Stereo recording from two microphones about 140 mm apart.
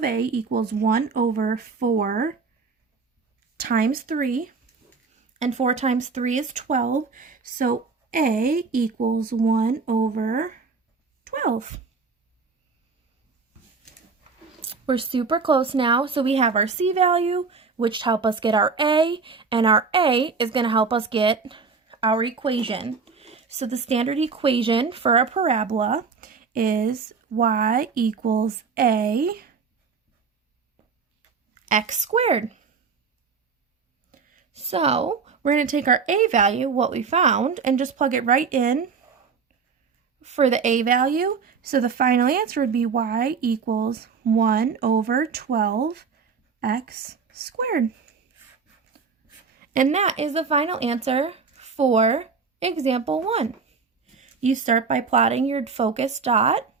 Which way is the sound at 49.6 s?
65° right (ahead or behind).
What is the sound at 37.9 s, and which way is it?
Speech, 70° right (ahead or behind).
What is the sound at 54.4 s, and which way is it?
Speech, 60° right (ahead or behind).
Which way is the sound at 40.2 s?
55° right (ahead or behind).